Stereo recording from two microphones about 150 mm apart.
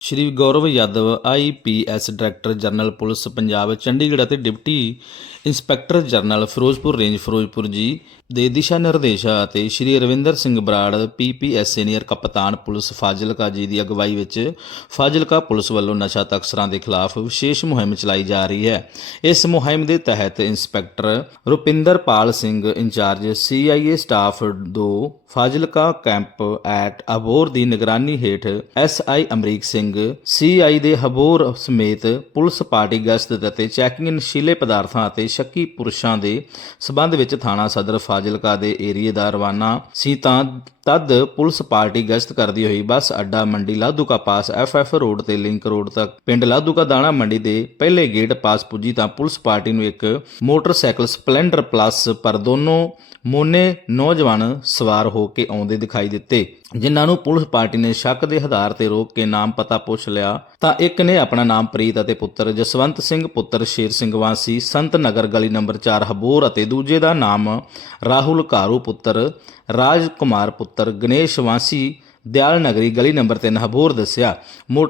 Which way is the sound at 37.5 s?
25° left (ahead or behind).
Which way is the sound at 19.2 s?
25° left (ahead or behind).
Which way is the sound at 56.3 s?
25° left (ahead or behind).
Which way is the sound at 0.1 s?
35° left (ahead or behind).